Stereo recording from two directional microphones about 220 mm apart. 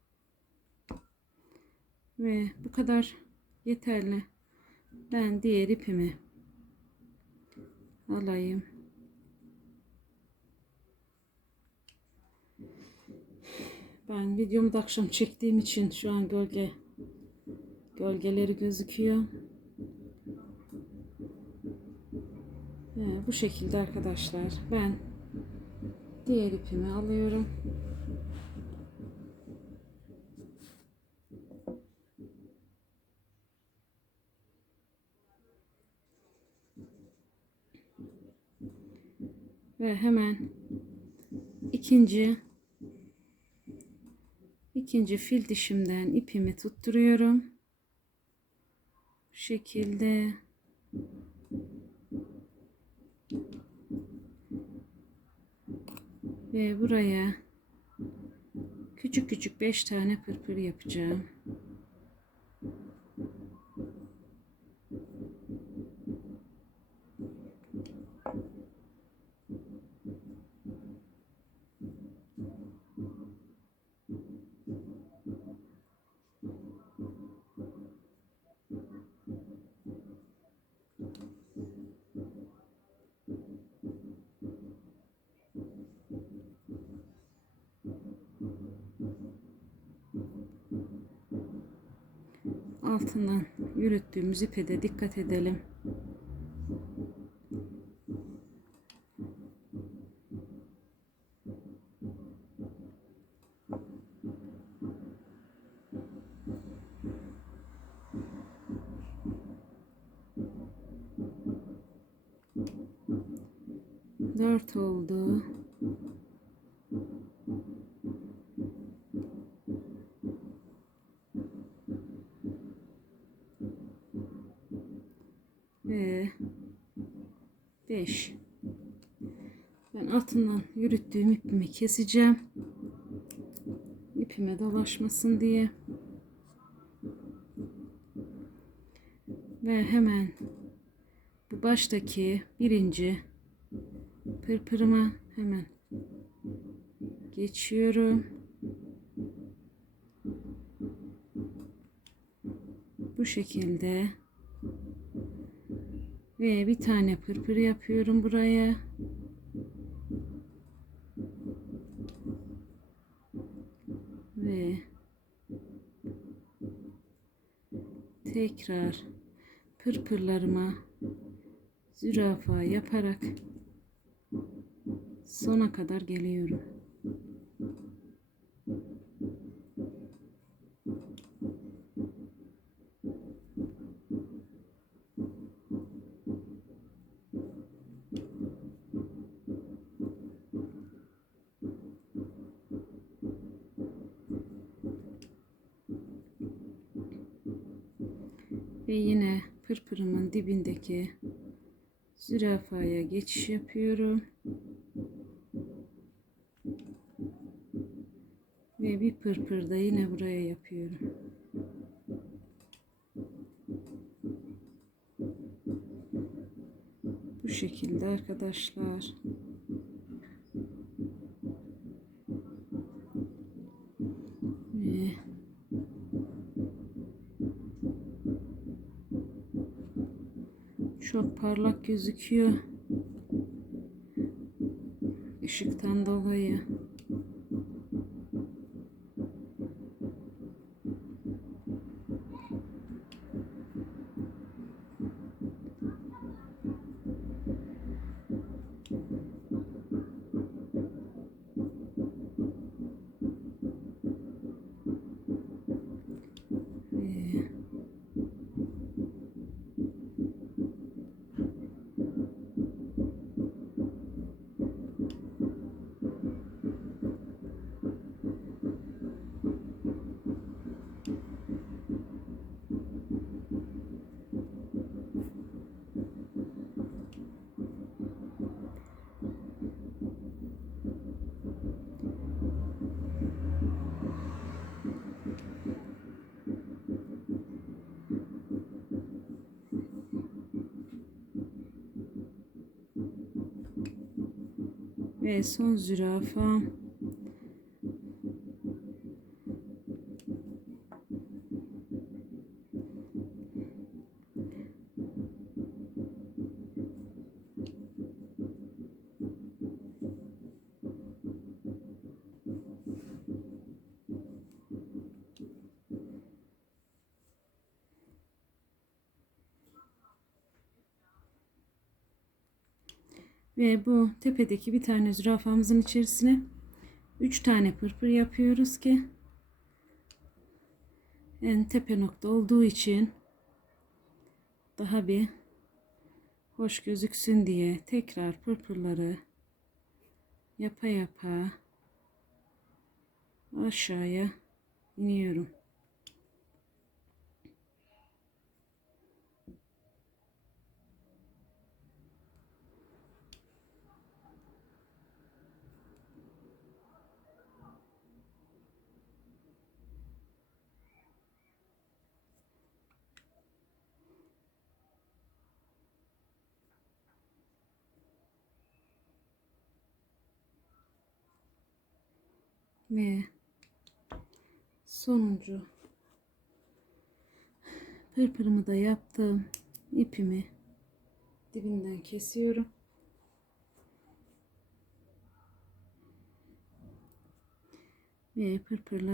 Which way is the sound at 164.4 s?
40° right (ahead or behind).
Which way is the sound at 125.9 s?
40° right (ahead or behind).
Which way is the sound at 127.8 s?
40° right (ahead or behind).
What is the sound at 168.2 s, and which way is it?
Speech, 40° right (ahead or behind).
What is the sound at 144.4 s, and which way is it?
Speech, 40° right (ahead or behind).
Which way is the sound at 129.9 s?
35° right (ahead or behind).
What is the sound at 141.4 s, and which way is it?
Speech, 35° right (ahead or behind).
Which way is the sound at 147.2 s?
40° right (ahead or behind).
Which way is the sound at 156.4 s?
40° right (ahead or behind).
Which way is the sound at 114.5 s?
40° right (ahead or behind).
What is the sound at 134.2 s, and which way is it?
Speech, 25° right (ahead or behind).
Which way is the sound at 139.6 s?
40° right (ahead or behind).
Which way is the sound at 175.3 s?
40° right (ahead or behind).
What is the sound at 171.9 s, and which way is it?
Speech, 40° right (ahead or behind).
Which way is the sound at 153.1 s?
40° right (ahead or behind).